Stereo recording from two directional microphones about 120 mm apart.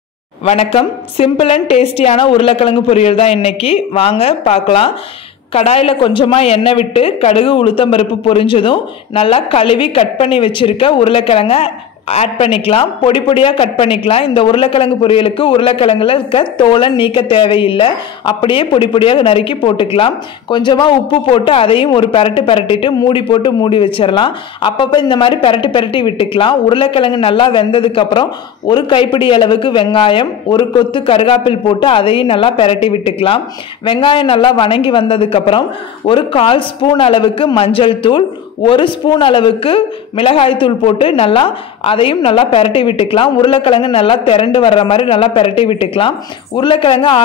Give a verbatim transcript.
வணக்கம். Simple and டேஸ்டியான உருளைக்கிழங்கு பொரியல் தான் இன்னைக்கு. வாங்க பார்க்கலாம். கடாயில் கொஞ்சமாக எண்ணெய் விட்டு கடுகு உளுத்தம்பருப்பு பொரிஞ்சதும் நல்லா கழுவி கட் பண்ணி வச்சுருக்க உருளைக்கிழங்க ஆட் பண்ணிக்கலாம். பொடி பொடியாக கட் பண்ணிக்கலாம். இந்த உருளைக்கிழங்கு பொரியலுக்கு உருளைக்கிழங்குல இருக்க தோலை நீக்க தேவையில்லை, அப்படியே பொடி பொடியாக நறுக்கி போட்டுக்கலாம். கொஞ்சமாக உப்பு போட்டு அதையும் ஒரு பரட்டு பரட்டிட்டு மூடி போட்டு மூடி வச்சிடலாம். அப்பப்போ இந்த மாதிரி பரட்டி பரட்டி விட்டுக்கலாம். உருளைக்கிழங்கு நல்லா வெந்ததுக்கப்புறம் ஒரு கைப்பிடி அளவுக்கு வெங்காயம், ஒரு கொத்து கருகாப்பில் போட்டு அதையும் நல்லா பரட்டி விட்டுக்கலாம். வெங்காயம் நல்லா வணங்கி வந்ததுக்கப்புறம் ஒரு கால் ஸ்பூன் அளவுக்கு மஞ்சள் தூள், ஒரு ஸ்பூன் அளவுக்கு மிளகாய் தூள் போட்டு நல்லா அதையும் நல்லா பரட்டி விட்டுக்கலாம். உருளைக்கிழங்கு நல்லா திரண்டு வர்ற மாதிரி நல்லா பரட்டி விட்டுக்கலாம். உருளைக்கிழங்கு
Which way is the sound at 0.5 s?
55° left (ahead or behind).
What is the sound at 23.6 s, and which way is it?
A man's voice, 45° left (ahead or behind).